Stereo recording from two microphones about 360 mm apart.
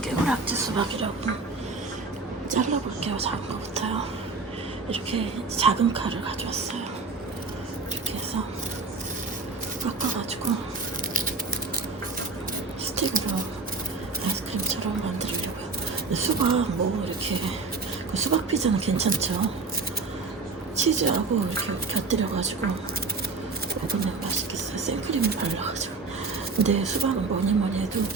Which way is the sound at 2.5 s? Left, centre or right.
Centre.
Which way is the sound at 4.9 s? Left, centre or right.
Centre.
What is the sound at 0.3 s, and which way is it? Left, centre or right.
Speech, centre.